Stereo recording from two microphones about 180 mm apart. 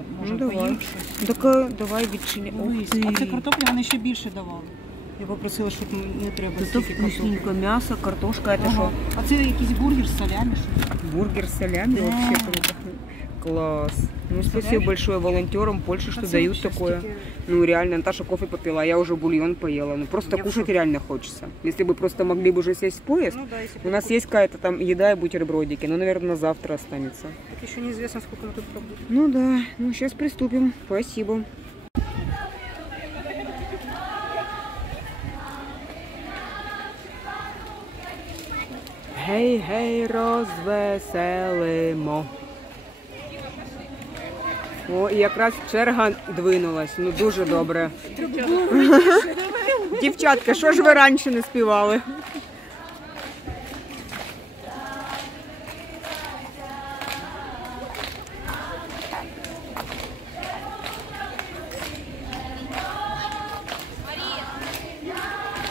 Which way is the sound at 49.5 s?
20° right (ahead or behind).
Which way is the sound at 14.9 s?
5° left (ahead or behind).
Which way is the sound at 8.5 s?
10° left (ahead or behind).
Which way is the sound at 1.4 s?
Centre (ahead or behind).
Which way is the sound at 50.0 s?
5° right (ahead or behind).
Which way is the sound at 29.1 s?
Centre (ahead or behind).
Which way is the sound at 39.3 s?
5° right (ahead or behind).